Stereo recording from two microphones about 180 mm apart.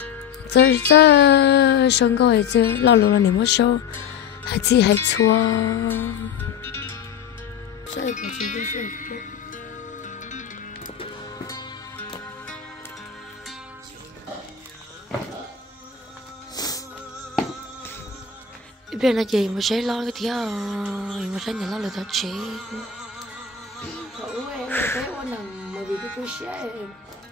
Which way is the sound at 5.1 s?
90° left.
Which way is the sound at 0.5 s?
70° left (ahead or behind).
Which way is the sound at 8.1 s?
45° left (ahead or behind).